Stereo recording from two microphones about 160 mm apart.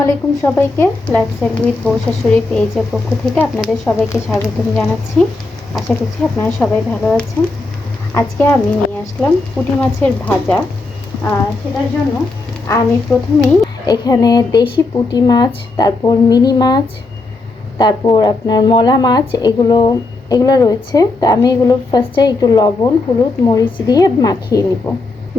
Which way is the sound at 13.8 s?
25° left (ahead or behind).